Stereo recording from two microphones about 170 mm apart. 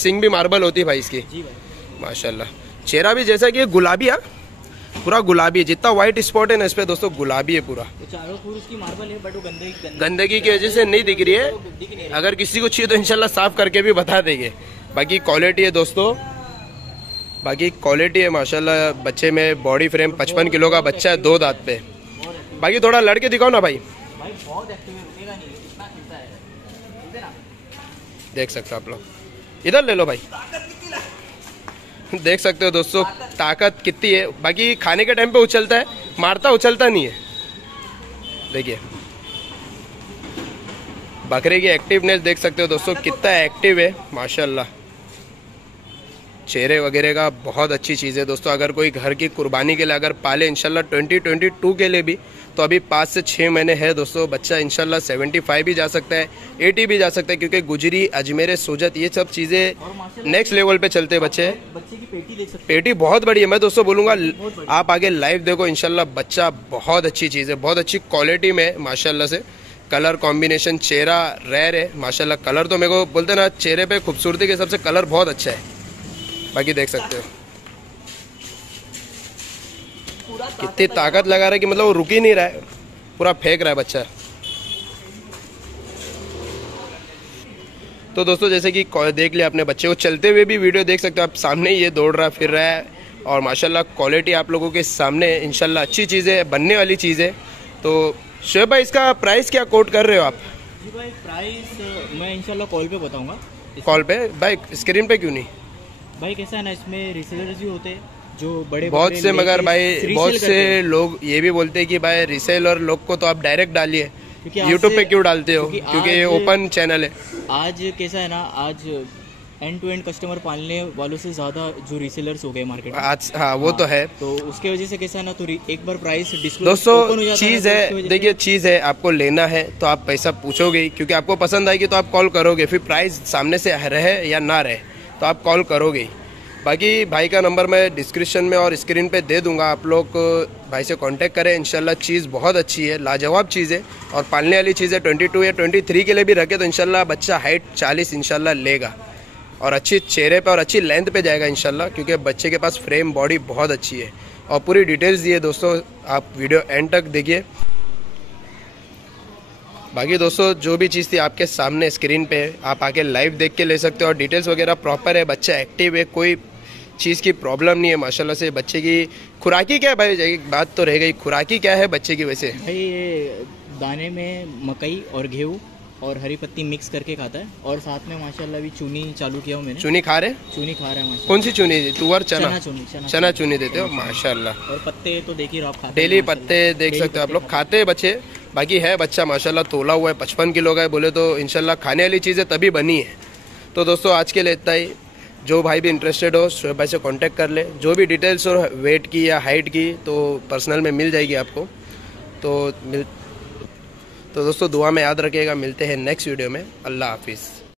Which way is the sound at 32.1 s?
Centre (ahead or behind).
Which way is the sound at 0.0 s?
5° right (ahead or behind).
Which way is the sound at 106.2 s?
40° left (ahead or behind).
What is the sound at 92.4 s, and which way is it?
A man's voice, 5° right (ahead or behind).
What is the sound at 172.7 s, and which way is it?
Speech, 55° left (ahead or behind).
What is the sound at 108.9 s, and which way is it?
Speech, 5° right (ahead or behind).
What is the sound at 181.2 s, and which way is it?
Speech, 5° right (ahead or behind).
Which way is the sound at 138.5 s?
Centre (ahead or behind).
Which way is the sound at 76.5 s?
Centre (ahead or behind).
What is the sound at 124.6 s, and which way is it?
Speech, 40° left (ahead or behind).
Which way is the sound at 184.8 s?
60° left (ahead or behind).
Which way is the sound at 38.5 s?
Centre (ahead or behind).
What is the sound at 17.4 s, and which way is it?
Speech, 5° right (ahead or behind).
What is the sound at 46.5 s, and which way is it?
Speech, 5° right (ahead or behind).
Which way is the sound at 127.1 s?
45° left (ahead or behind).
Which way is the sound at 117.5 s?
45° left (ahead or behind).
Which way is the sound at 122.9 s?
15° right (ahead or behind).